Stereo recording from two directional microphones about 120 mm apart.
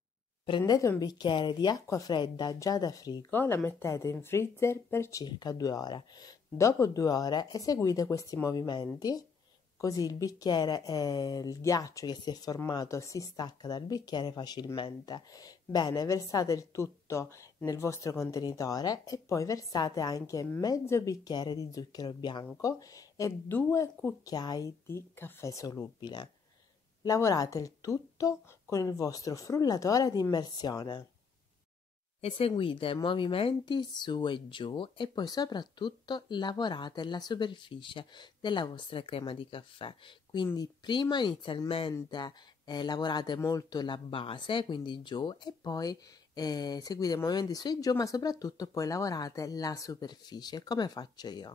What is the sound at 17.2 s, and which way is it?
A woman's voice, 25° left (ahead or behind).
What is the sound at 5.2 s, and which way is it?
Speech, 35° left (ahead or behind).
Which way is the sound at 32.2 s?
50° left (ahead or behind).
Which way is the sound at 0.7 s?
25° left (ahead or behind).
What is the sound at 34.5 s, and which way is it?
Speech, 40° left (ahead or behind).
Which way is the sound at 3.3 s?
20° left (ahead or behind).